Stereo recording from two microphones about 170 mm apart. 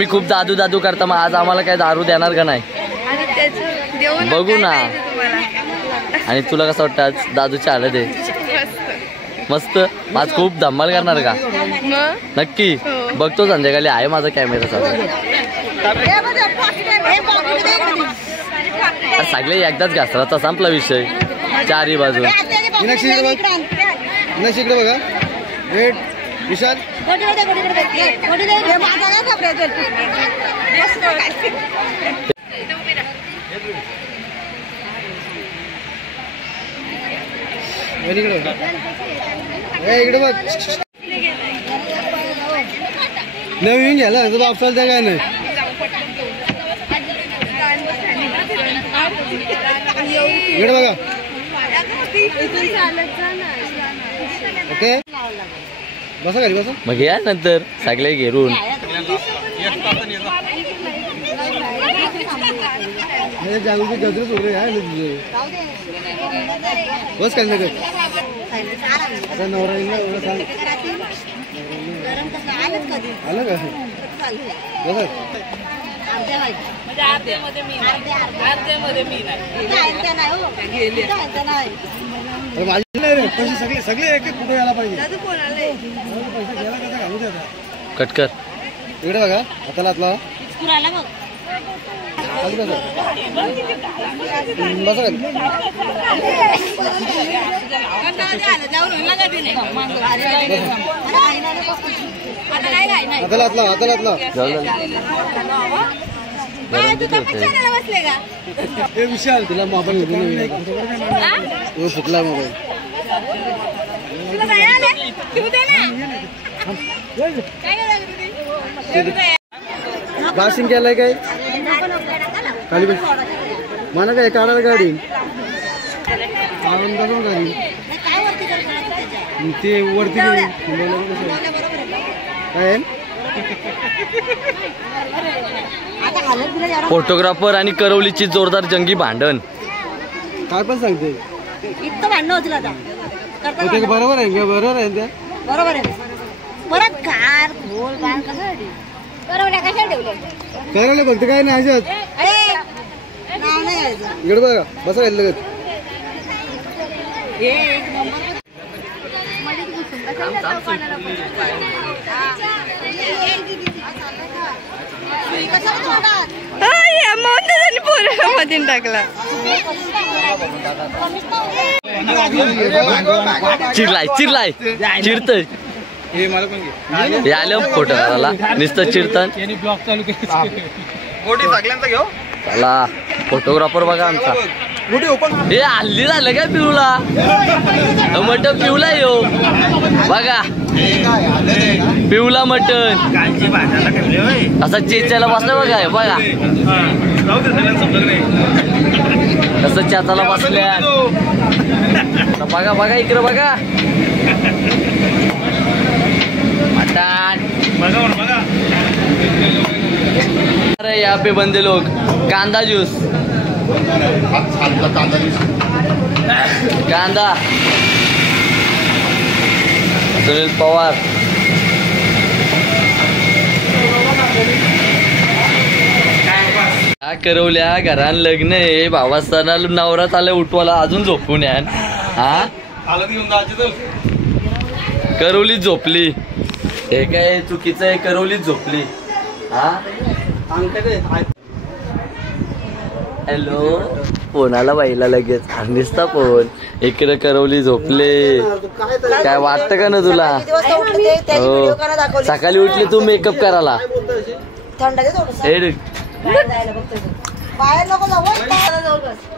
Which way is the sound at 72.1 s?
85° right.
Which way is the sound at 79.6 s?
90° right.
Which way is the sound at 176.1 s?
65° right (ahead or behind).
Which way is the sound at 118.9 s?
80° right.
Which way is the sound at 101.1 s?
90° right.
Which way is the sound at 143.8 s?
35° right (ahead or behind).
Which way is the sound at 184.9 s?
15° left (ahead or behind).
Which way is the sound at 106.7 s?
85° right.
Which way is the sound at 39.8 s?
80° right.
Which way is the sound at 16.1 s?
20° right (ahead or behind).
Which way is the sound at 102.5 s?
80° right.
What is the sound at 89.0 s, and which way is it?
Speech, 60° right (ahead or behind).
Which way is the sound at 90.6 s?
80° right.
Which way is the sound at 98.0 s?
85° right.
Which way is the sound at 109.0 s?
90° right.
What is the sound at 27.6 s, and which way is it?
Speech, 50° right (ahead or behind).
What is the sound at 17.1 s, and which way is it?
Chatter, 90° right.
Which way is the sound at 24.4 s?
90° right.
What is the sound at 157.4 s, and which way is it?
Speech, 90° right.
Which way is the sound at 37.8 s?
90° right.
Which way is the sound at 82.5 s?
60° right (ahead or behind).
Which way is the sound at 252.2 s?
20° left (ahead or behind).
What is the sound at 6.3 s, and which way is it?
A man's voice, centre (ahead or behind).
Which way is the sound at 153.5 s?
65° right (ahead or behind).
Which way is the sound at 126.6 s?
45° right (ahead or behind).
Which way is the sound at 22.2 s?
70° right (ahead or behind).